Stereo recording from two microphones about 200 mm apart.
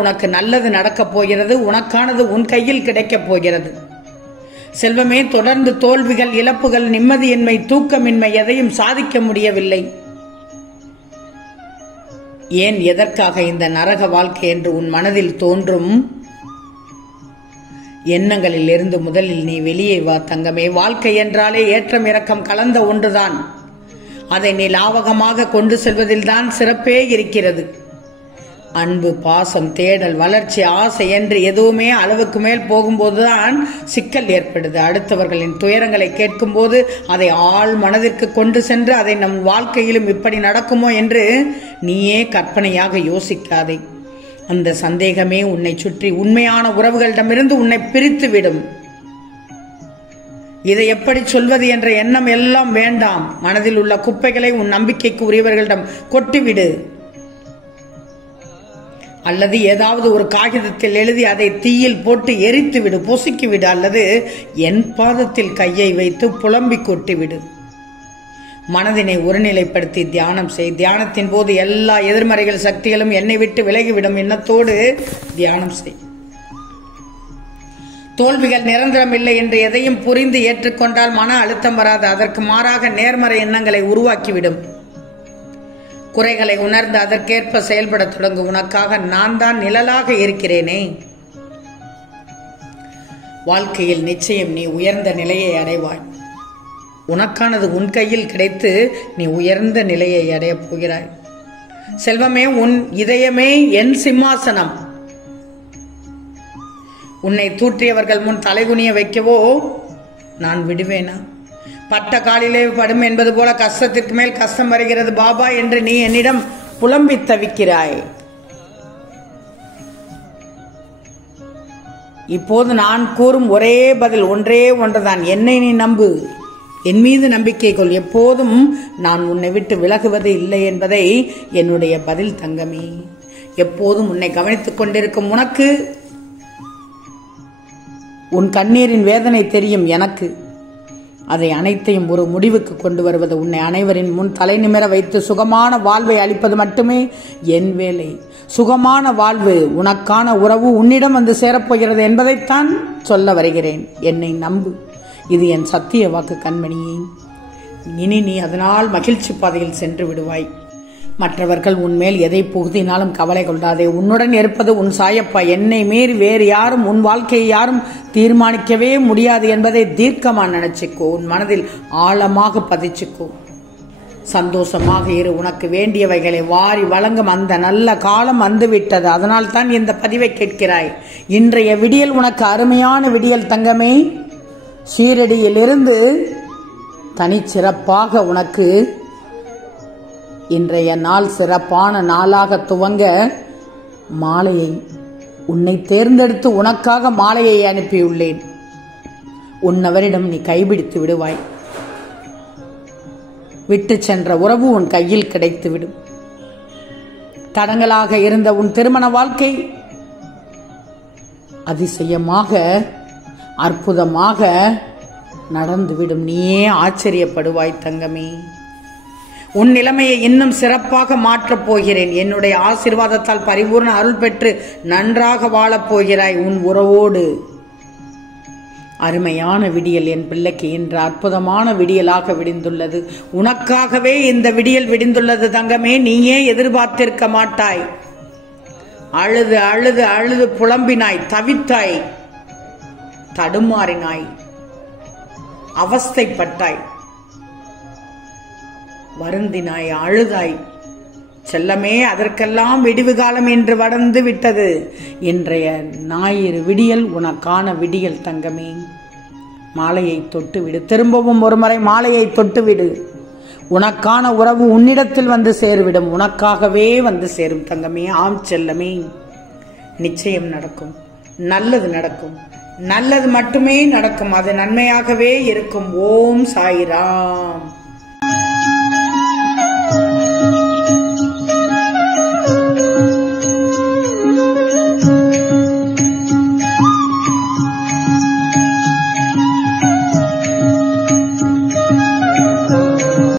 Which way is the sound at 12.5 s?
40° left (ahead or behind).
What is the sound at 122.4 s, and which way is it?
A woman's voice, 35° left (ahead or behind).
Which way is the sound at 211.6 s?
20° left (ahead or behind).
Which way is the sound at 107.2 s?
50° left (ahead or behind).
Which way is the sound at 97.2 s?
45° left (ahead or behind).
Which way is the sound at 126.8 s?
35° left (ahead or behind).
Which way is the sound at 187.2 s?
20° left (ahead or behind).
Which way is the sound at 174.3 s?
35° left (ahead or behind).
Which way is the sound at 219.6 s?
45° left (ahead or behind).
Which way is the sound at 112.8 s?
50° left (ahead or behind).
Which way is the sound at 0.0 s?
35° left (ahead or behind).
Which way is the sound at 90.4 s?
50° left (ahead or behind).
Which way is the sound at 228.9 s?
40° left (ahead or behind).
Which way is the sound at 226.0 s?
45° left (ahead or behind).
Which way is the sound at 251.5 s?
40° left (ahead or behind).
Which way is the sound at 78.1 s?
50° left (ahead or behind).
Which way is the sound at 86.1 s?
50° left (ahead or behind).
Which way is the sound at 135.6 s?
35° left (ahead or behind).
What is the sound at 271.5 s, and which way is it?
A woman's voice, 45° left (ahead or behind).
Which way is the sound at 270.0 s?
40° left (ahead or behind).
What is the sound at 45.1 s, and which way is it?
A man's voice, 40° left (ahead or behind).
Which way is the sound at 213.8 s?
20° left (ahead or behind).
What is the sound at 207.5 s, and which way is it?
A man's voice, 25° left (ahead or behind).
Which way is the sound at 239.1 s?
45° left (ahead or behind).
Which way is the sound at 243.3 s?
40° left (ahead or behind).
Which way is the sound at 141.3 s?
25° left (ahead or behind).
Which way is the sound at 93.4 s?
50° left (ahead or behind).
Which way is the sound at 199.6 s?
20° left (ahead or behind).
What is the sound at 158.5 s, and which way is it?
A woman's voice, 35° left (ahead or behind).